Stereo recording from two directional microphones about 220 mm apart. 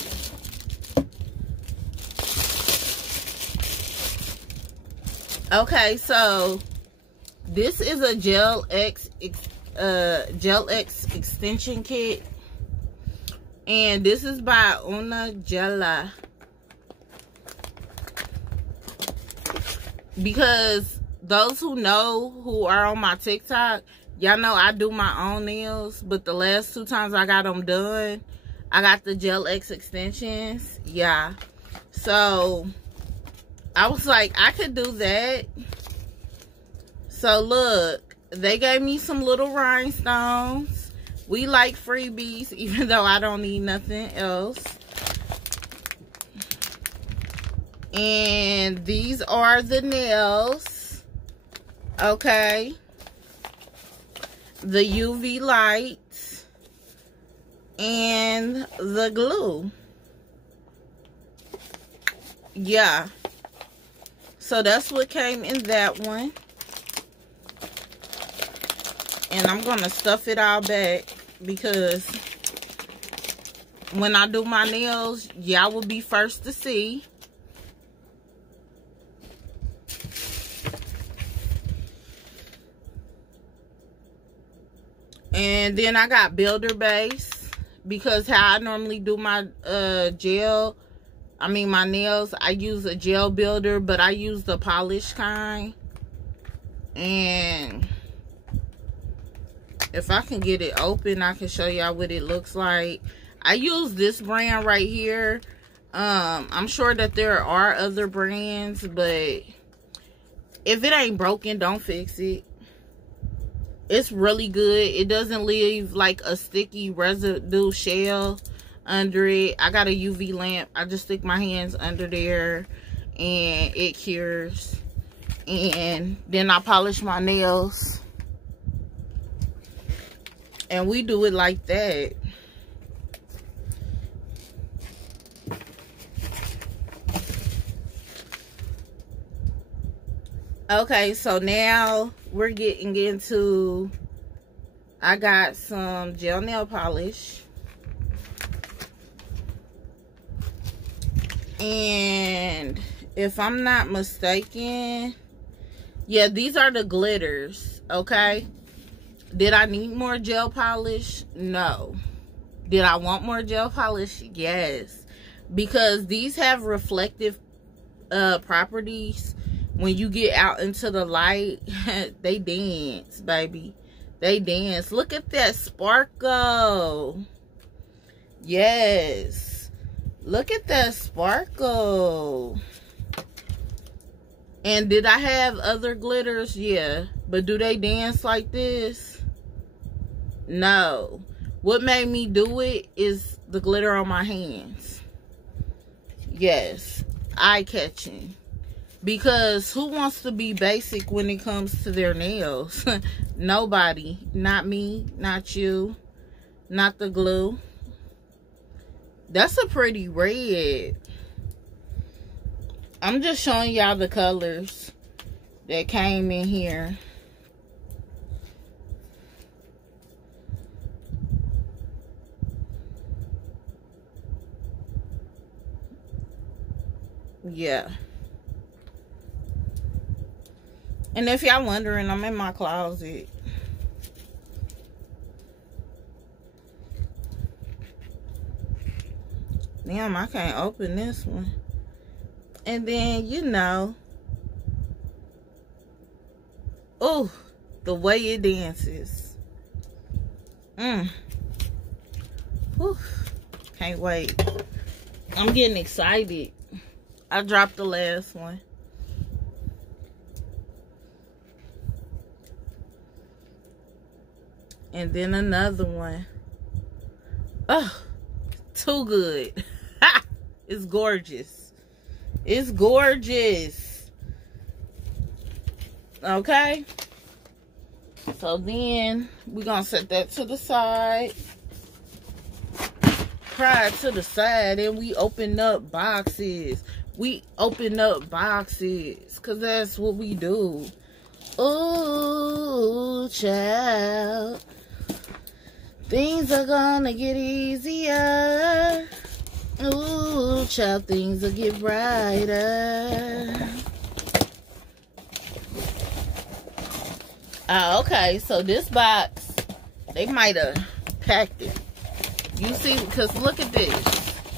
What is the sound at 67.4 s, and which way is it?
Crumpling, 20° left (ahead or behind).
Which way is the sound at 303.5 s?
25° left (ahead or behind).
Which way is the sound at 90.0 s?
5° right (ahead or behind).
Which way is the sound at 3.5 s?
30° left (ahead or behind).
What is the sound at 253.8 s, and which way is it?
Speech, centre (ahead or behind).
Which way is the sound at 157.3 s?
Centre (ahead or behind).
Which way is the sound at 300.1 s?
Centre (ahead or behind).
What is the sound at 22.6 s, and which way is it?
A woman's voice, 5° right (ahead or behind).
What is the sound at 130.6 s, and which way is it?
Speech, 5° right (ahead or behind).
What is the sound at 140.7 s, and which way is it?
Speech, centre (ahead or behind).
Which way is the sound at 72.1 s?
30° left (ahead or behind).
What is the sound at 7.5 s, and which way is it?
Speech, 5° right (ahead or behind).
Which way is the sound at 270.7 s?
5° right (ahead or behind).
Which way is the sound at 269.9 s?
5° right (ahead or behind).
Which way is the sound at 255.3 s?
30° left (ahead or behind).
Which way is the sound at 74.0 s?
5° right (ahead or behind).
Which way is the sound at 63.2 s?
25° left (ahead or behind).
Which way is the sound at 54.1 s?
20° left (ahead or behind).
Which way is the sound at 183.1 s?
30° left (ahead or behind).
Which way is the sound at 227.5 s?
Centre (ahead or behind).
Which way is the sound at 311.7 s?
30° left (ahead or behind).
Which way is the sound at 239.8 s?
Centre (ahead or behind).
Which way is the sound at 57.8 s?
Centre (ahead or behind).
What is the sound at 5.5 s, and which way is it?
Speech, 5° right (ahead or behind).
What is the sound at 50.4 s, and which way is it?
Speech, 10° right (ahead or behind).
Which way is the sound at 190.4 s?
Centre (ahead or behind).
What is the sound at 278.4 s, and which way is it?
Speech, 10° left (ahead or behind).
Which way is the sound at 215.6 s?
Centre (ahead or behind).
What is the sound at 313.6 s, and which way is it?
Speech, 25° left (ahead or behind).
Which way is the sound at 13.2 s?
5° right (ahead or behind).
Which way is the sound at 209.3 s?
Centre (ahead or behind).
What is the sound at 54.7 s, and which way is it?
Speech, centre (ahead or behind).